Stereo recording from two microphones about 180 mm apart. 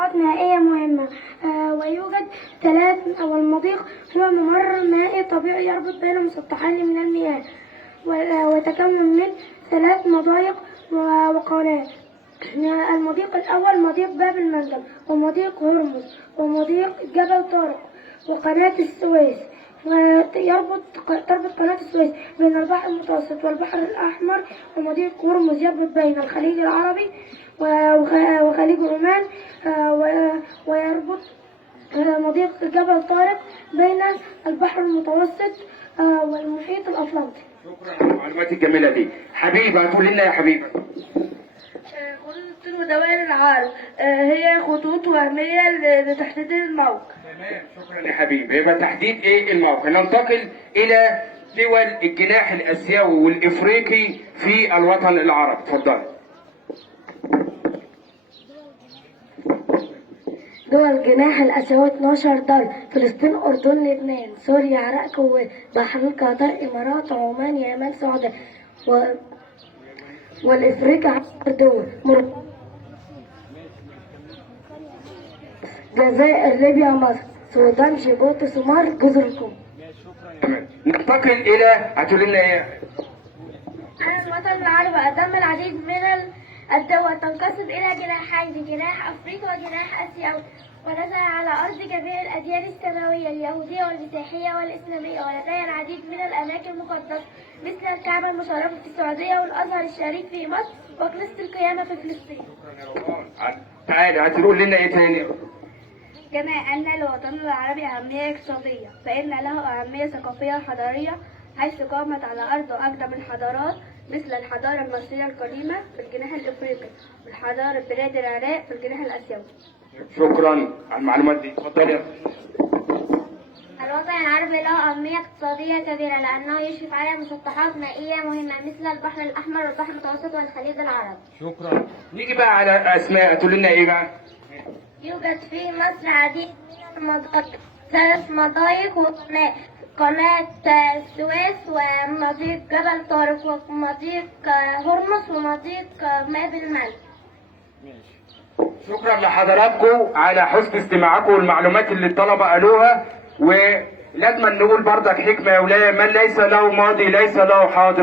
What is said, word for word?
مائية مهمة آه ويوجد ثلاث. والمضيق هو ممر مائي طبيعي يربط بين مسطحين من المياه ويتكون من ثلاث مضايق وقنوات. المضيق الأول مضيق باب المندب، ومضيق هرمز، ومضيق جبل طارق، وقناة السويس. يربط تربط قناة السويس بين البحر المتوسط والبحر الأحمر. ومضيق هرمز يربط بين الخليج العربي وخليج عمان. ويربط مضيق جبل طارق بين البحر المتوسط والمحيط الأطلنطي. شكرا على المعلومات الجميلة دي. حبيبة هتقول لنا يا حبيبة. خطوط الطول ودوائر العالم هي خطوط وهمية لتحديد الموقع. تمام، شكرا يا حبيبي. يبقى تحديد ايه الموقع. ننتقل الى دول الجناح الاسيوي والافريقي في الوطن العربي. اتفضل. دول الجناح الاسيوي اثناشر دولة: فلسطين، اردن، لبنان، سوريا، عراق، كويت، بحرين، قطر، امارات، عمان، يمن، السعودية. و... والافريقي عشر دول: الجزائر، ليبيا، مصر، السودان، جيبوتي، صومال، جزر القمر. ننتقل الى هتقول لنا ايه؟ الوطن العربي قدم العديد من الدول تنقسم الى جناحين: جناح افريقيا وجناح اسيوي، ونزل على ارض جميع الاديان السماويه اليهوديه والمسيحيه والاسلاميه، ولديها العديد من الاماكن المقدسه مثل الكعبه المشرفه في السعوديه والازهر الشريف في مصر وكنيسه القيامه في فلسطين. تعالى هتقول لنا ايه تاني؟ كما أن الوطن العربي أهمية اقتصادية، فإن له أهمية ثقافية وحضارية، حيث قامت على أرضه أقدم الحضارات مثل الحضارة المصرية القديمة في الجناح الإفريقي، والحضارة بلاد العراق في الجناح الآسيوي. شكرا على المعلومات دي. اتفضلي. الوطن العربي له أهمية اقتصادية كبيرة لأنه يشرف على مسطحات مائية مهمة مثل البحر الأحمر والبحر المتوسط والخليج العربي. شكرا. نيجي بقى على أسماء، تقول لنا إيه بقى؟ يوجد في مصر عديد من المضايق، ثلاث مضايق وقناة قناة السويس، ومضيق جبل طارق، ومضيق هرمز، ومضيق باب المندب. شكرا لحضراتكم على حسن استماعكم والمعلومات اللي الطلبة قالوها. ولازم نقول برضك حكمة يا ولاية: من ليس له ماضي ليس له حاضر.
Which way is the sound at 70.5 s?
75° left (ahead or behind).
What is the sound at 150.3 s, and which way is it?
A man's voice, 15° left (ahead or behind).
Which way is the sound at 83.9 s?
60° left (ahead or behind).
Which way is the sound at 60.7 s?
75° left (ahead or behind).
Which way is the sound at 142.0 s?
60° left (ahead or behind).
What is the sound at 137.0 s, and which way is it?
Child singing, 60° left (ahead or behind).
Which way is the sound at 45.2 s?
65° left (ahead or behind).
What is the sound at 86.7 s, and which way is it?
A man's voice, 65° left (ahead or behind).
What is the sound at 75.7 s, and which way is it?
A woman's voice, 70° left (ahead or behind).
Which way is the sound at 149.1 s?
70° left (ahead or behind).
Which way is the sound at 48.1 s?
65° left (ahead or behind).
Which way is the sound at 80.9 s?
65° left (ahead or behind).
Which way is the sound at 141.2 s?
70° left (ahead or behind).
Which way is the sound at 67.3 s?
65° left (ahead or behind).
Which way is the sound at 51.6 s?
70° left (ahead or behind).